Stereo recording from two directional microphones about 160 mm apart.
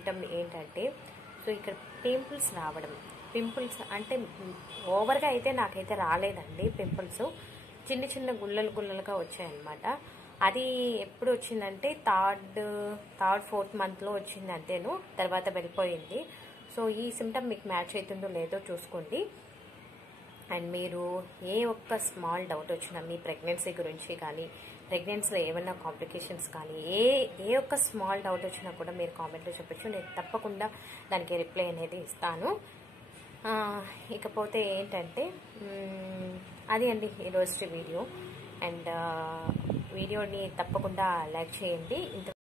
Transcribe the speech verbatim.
ఏంటంటే సో ఇక్కడ పింపుల్స్ రావడం. పింపుల్స్ అంటే ఓవర్గా అయితే నాకైతే రాలేదండి పింపుల్స్, చిన్న చిన్న గుల్లలు గుల్లలుగా వచ్చాయన్నమాట. అది ఎప్పుడు వచ్చిందంటే థర్డ్ థర్డ్ ఫోర్త్ మంత్లో వచ్చింది అంతేను, తర్వాత వెళ్ళిపోయింది. సో ఈ సిమ్టమ్ మీకు మ్యాచ్ అవుతుందో లేదో చూసుకోండి. అండ్ మీరు ఏ ఒక్క స్మాల్ డౌట్ వచ్చినా మీ ప్రెగ్నెన్సీ గురించి కానీ, ప్రెగ్నెన్సీలో ఏమైనా కాంప్లికేషన్స్ కానీ, ఏ ఏ ఒక్క స్మాల్ డౌట్ వచ్చినా కూడా మీరు కామెంట్లో చెప్పచ్చు, నేను తప్పకుండా దానికి రిప్లై అనేది ఇస్తాను. ఇకపోతే ఏంటంటే అది అండి ఈరోజు వీడియో. అండ్ వీడియోని తప్పకుండా లైక్ చేయండి. ఇంత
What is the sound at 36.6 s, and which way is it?
A woman's voice, 15° right (ahead or behind).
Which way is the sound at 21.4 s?
15° right (ahead or behind).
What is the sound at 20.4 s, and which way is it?
A woman's voice, 15° right (ahead or behind).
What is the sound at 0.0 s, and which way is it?
A woman's voice, 15° right (ahead or behind).